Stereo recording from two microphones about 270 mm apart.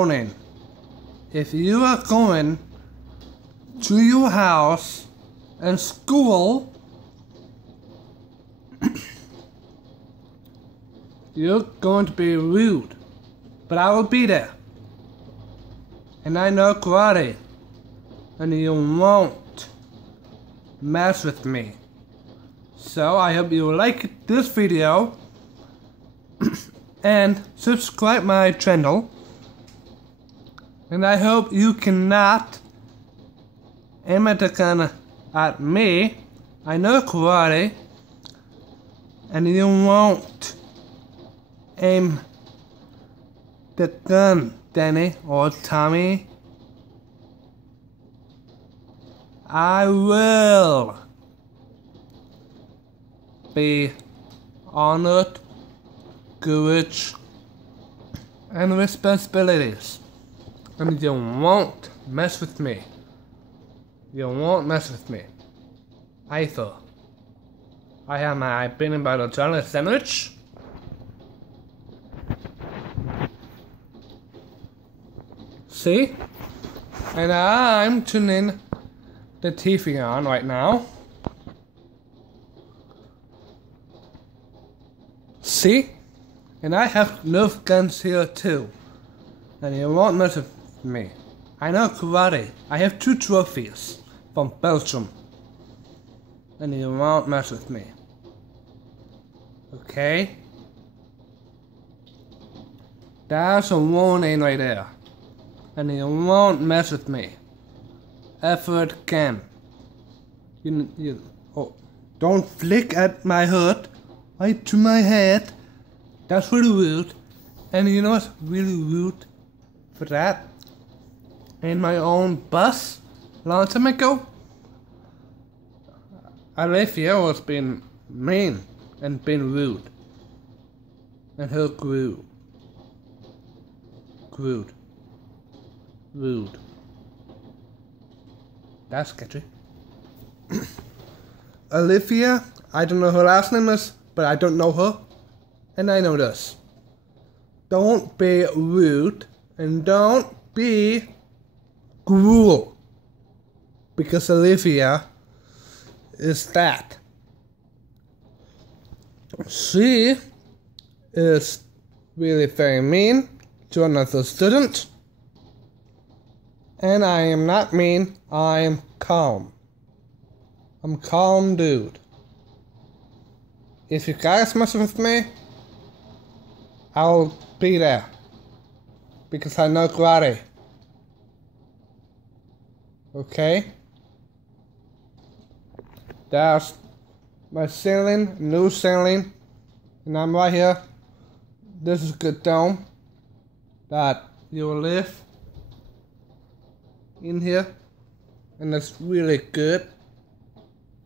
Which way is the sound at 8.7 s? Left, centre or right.
Centre.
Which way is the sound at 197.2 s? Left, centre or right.
Centre.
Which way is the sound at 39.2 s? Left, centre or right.
Centre.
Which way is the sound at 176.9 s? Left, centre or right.
Centre.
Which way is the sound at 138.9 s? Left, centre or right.
Centre.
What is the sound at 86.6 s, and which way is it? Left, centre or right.
Speech, centre.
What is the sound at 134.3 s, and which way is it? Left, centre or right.
Speech, centre.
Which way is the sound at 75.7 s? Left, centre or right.
Centre.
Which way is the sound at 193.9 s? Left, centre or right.
Centre.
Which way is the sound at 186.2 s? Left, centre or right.
Centre.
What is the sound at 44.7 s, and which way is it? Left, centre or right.
Speech, centre.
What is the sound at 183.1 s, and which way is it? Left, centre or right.
Speech, centre.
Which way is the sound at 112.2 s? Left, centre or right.
Centre.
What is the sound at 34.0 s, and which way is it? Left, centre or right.
Speech, centre.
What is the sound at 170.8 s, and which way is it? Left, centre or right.
Speech, centre.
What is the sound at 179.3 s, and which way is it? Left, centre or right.
Speech, centre.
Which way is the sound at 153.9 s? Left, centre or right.
Centre.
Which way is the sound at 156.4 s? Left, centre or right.
Centre.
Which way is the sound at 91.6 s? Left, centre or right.
Centre.